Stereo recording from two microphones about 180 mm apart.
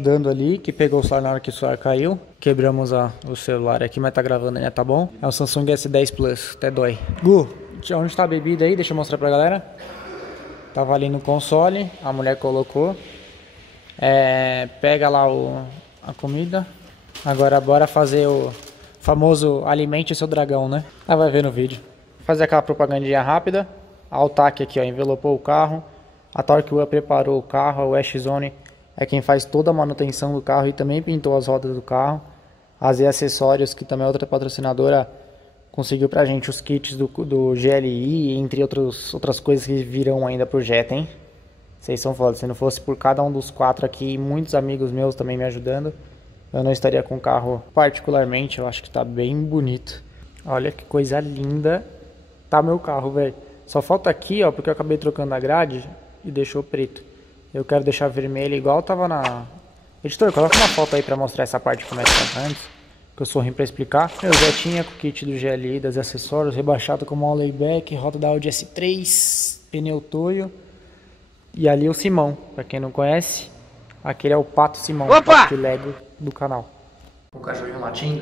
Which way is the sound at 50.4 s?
15° left (ahead or behind).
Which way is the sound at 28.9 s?
20° left (ahead or behind).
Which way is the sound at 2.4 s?
50° left (ahead or behind).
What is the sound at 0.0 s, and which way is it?
A man's voice, 25° left (ahead or behind).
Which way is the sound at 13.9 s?
25° left (ahead or behind).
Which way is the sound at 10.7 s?
40° left (ahead or behind).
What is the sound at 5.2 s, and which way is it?
A man's voice, 35° left (ahead or behind).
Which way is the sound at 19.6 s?
35° left (ahead or behind).